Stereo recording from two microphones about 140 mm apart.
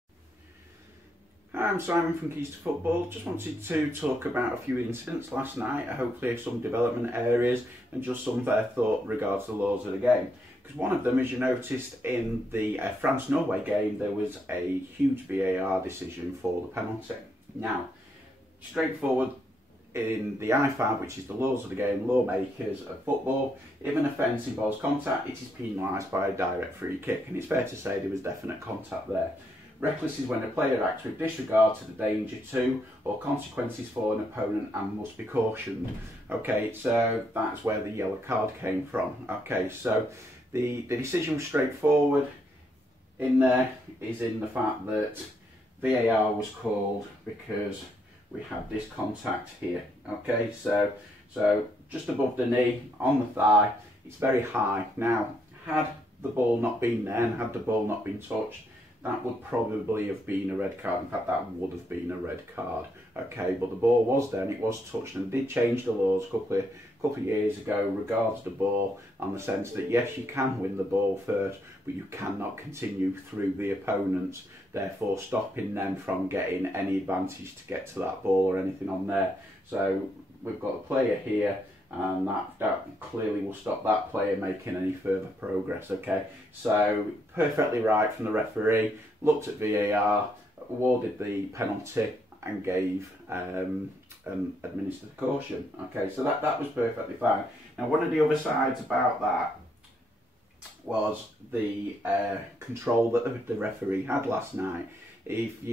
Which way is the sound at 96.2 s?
15° right (ahead or behind).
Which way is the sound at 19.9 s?
20° right (ahead or behind).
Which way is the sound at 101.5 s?
10° right (ahead or behind).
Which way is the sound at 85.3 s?
15° right (ahead or behind).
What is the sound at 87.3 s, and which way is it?
Speech, 20° right (ahead or behind).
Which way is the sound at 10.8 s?
15° right (ahead or behind).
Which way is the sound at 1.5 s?
15° right (ahead or behind).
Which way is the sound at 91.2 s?
20° right (ahead or behind).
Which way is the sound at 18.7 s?
10° right (ahead or behind).